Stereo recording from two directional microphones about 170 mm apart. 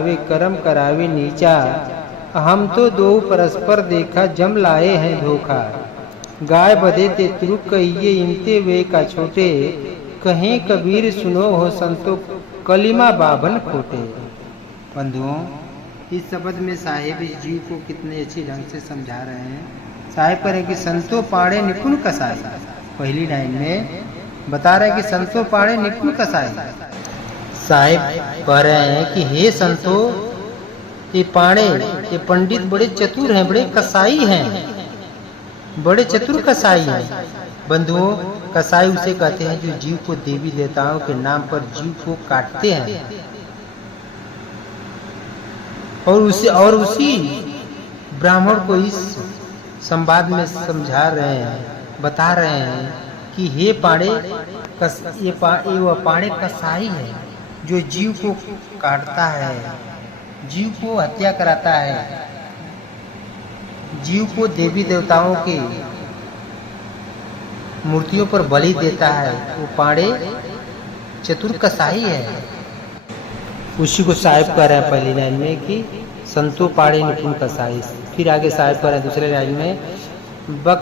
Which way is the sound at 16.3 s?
15° left (ahead or behind).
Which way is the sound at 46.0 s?
30° left (ahead or behind).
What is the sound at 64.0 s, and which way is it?
Speech, 25° left (ahead or behind).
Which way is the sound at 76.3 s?
35° left (ahead or behind).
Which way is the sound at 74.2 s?
40° left (ahead or behind).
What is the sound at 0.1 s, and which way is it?
A man's voice, 40° left (ahead or behind).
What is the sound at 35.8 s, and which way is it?
Speech, 30° left (ahead or behind).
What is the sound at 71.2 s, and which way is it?
Speech, 25° left (ahead or behind).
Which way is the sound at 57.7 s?
15° left (ahead or behind).